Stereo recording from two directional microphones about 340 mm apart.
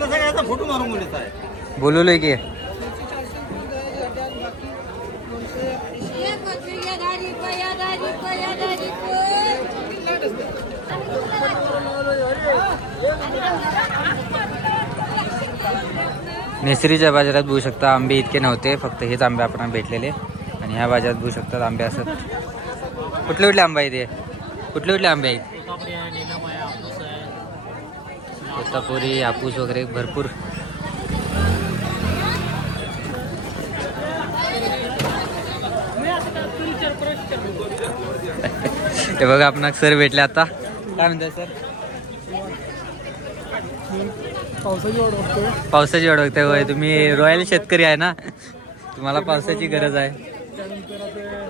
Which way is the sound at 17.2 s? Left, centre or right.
Centre.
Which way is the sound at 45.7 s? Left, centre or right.
Centre.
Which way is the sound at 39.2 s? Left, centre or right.
Centre.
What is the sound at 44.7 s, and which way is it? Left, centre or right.
Speech, centre.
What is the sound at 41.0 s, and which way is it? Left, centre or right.
Speech, left.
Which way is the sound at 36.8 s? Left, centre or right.
Left.